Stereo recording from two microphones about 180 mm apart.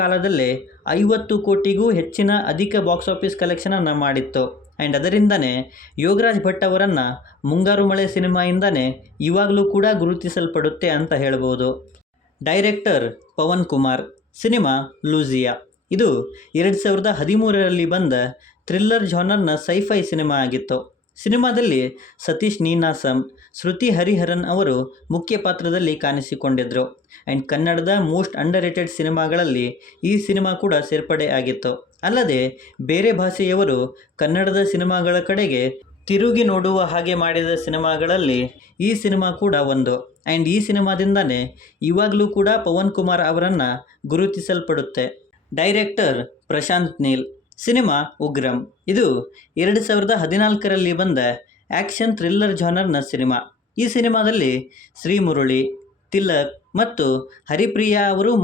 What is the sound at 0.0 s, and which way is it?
Speech, 55° left (ahead or behind).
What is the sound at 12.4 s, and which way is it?
Speech, 40° left (ahead or behind).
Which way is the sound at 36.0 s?
35° left (ahead or behind).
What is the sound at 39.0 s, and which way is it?
Speech, 50° left (ahead or behind).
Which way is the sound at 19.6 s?
45° left (ahead or behind).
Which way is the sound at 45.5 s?
40° left (ahead or behind).